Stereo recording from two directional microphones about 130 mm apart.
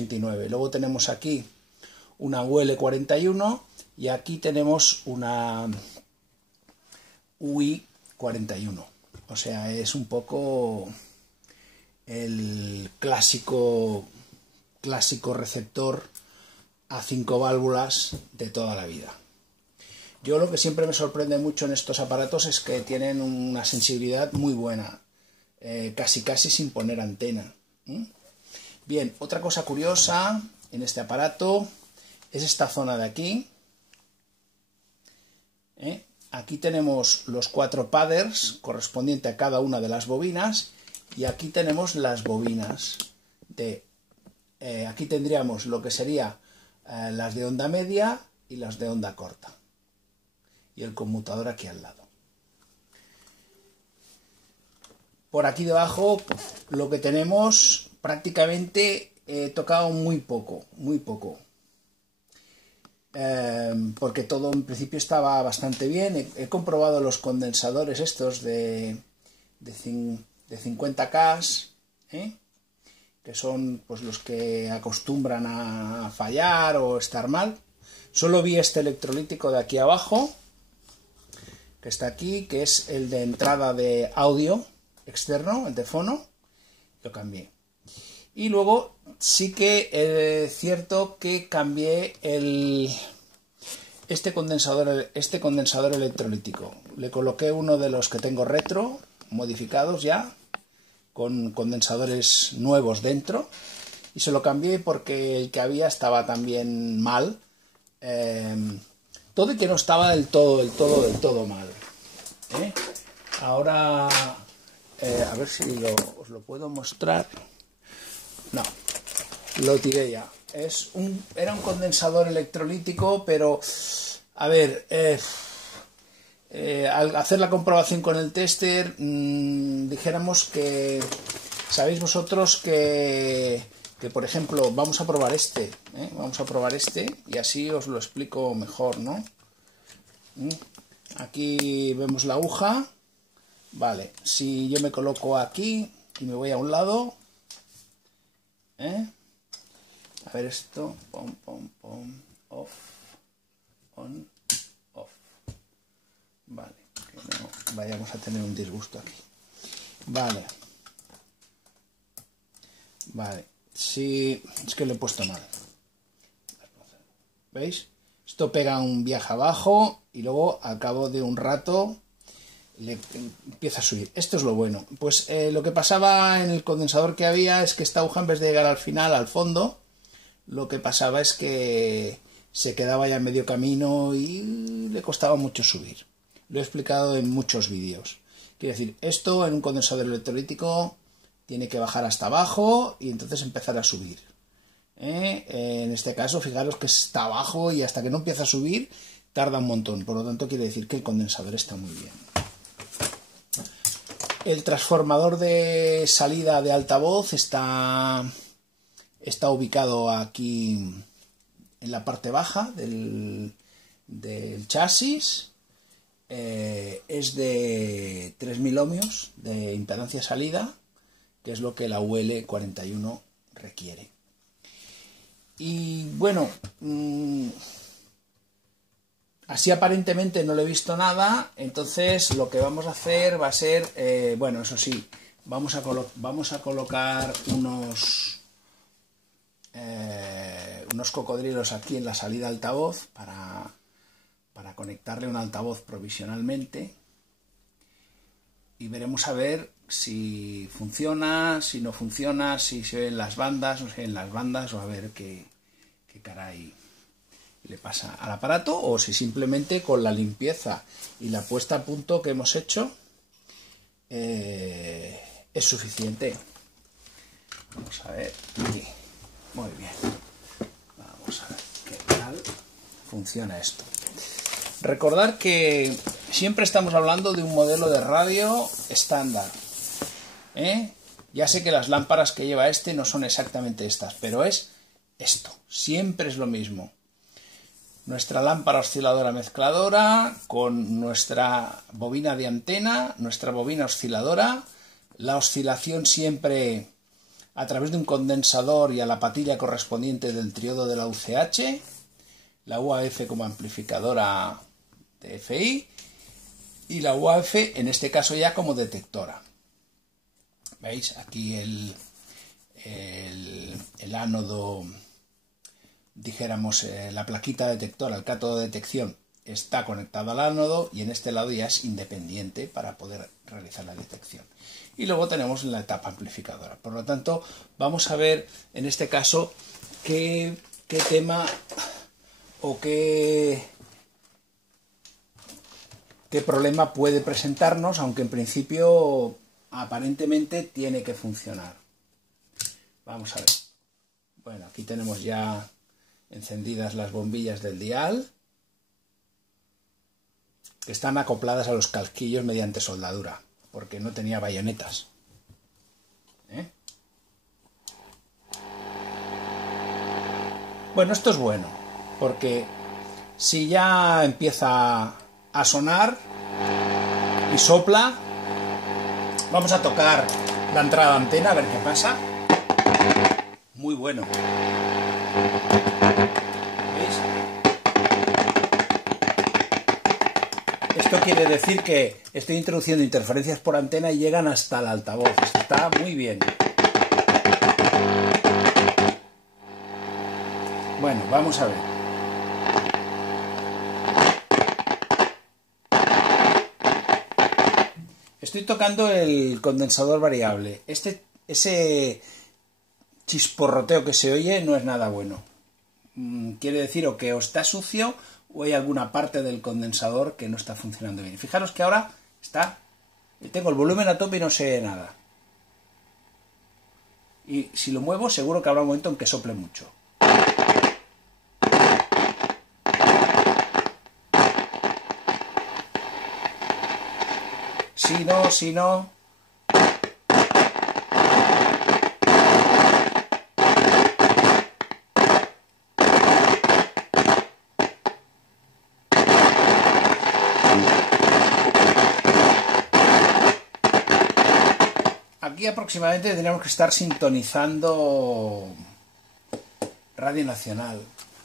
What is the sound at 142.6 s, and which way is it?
Speech, 40° right (ahead or behind).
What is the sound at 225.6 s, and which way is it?
Speech, 40° right (ahead or behind).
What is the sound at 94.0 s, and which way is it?
Speech, 30° right (ahead or behind).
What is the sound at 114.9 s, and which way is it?
Speech, 30° right (ahead or behind).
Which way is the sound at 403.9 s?
25° right (ahead or behind).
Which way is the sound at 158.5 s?
35° right (ahead or behind).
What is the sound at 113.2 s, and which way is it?
Speech, 90° right.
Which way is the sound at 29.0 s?
30° right (ahead or behind).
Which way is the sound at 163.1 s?
40° right (ahead or behind).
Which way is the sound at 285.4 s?
35° right (ahead or behind).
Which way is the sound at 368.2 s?
40° left (ahead or behind).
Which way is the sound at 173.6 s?
40° right (ahead or behind).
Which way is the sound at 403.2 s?
20° right (ahead or behind).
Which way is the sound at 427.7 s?
40° left (ahead or behind).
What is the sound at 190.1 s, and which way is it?
Speech, 40° right (ahead or behind).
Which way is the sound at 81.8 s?
25° right (ahead or behind).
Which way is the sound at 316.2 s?
40° right (ahead or behind).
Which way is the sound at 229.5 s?
40° right (ahead or behind).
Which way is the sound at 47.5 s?
30° right (ahead or behind).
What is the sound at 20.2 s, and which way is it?
Speech, 35° right (ahead or behind).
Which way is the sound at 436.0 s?
40° left (ahead or behind).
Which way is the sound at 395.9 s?
40° left (ahead or behind).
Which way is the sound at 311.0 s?
40° right (ahead or behind).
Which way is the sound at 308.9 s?
35° right (ahead or behind).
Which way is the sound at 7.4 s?
10° right (ahead or behind).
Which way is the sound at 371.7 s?
40° left (ahead or behind).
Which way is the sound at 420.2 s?
40° left (ahead or behind).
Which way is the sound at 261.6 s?
40° right (ahead or behind).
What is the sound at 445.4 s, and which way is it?
Speech, 25° right (ahead or behind).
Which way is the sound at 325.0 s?
35° right (ahead or behind).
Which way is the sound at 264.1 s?
40° right (ahead or behind).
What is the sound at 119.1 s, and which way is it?
Typing, 75° left (ahead or behind).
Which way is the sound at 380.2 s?
45° left (ahead or behind).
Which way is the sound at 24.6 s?
30° right (ahead or behind).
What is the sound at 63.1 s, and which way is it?
Speech, 25° right (ahead or behind).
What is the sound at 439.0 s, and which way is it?
Blender, 40° left (ahead or behind).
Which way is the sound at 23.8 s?
50° right (ahead or behind).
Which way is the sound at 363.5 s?
35° right (ahead or behind).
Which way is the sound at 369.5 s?
25° right (ahead or behind).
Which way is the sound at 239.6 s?
30° right (ahead or behind).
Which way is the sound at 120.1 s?
25° right (ahead or behind).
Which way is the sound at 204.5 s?
40° right (ahead or behind).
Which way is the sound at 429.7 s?
40° left (ahead or behind).